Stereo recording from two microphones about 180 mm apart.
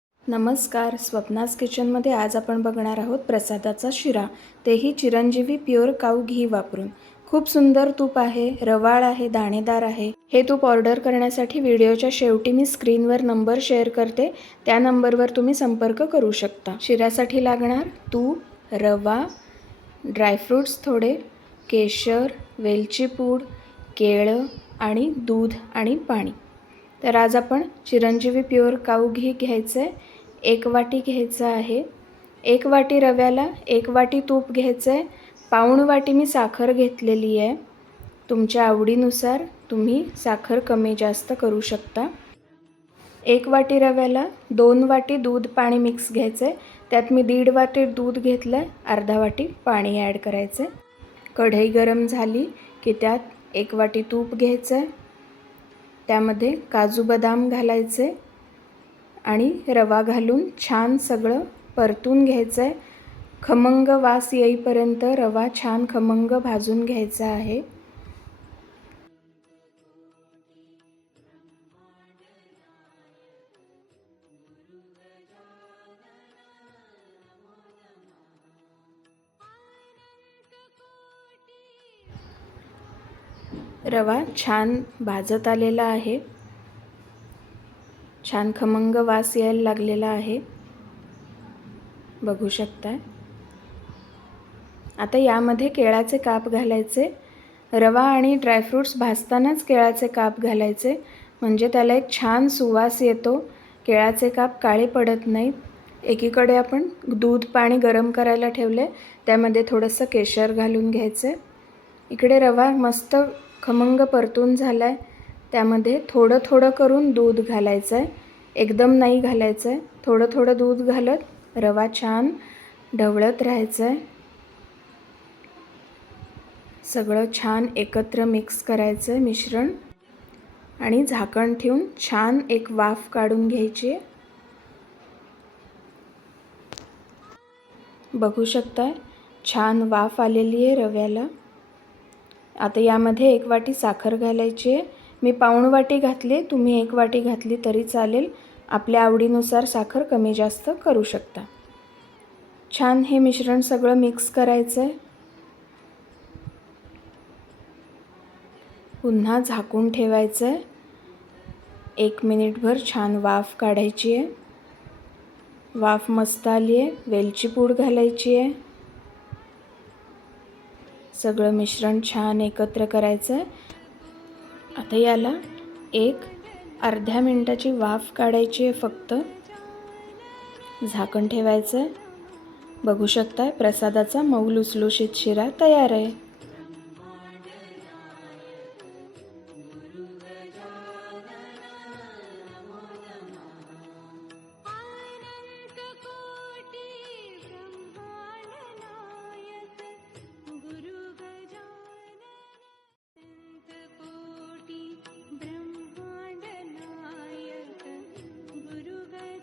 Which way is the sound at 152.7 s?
10° left (ahead or behind).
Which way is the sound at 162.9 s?
10° left (ahead or behind).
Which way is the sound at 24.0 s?
5° left (ahead or behind).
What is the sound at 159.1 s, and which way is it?
A woman's voice, 10° left (ahead or behind).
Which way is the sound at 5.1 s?
10° left (ahead or behind).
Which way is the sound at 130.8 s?
10° left (ahead or behind).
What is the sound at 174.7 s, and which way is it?
A woman's voice, 5° left (ahead or behind).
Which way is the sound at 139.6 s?
10° left (ahead or behind).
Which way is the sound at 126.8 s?
10° left (ahead or behind).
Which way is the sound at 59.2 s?
15° left (ahead or behind).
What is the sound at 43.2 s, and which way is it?
A woman's voice, 10° left (ahead or behind).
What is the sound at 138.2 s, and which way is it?
A woman's voice, 10° left (ahead or behind).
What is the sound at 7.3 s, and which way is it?
A woman's voice, 10° left (ahead or behind).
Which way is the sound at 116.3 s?
10° left (ahead or behind).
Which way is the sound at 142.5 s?
10° left (ahead or behind).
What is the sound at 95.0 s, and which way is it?
Speech, 10° left (ahead or behind).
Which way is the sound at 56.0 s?
15° left (ahead or behind).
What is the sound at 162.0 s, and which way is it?
A woman's voice, 5° left (ahead or behind).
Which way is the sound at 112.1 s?
10° left (ahead or behind).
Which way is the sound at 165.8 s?
10° left (ahead or behind).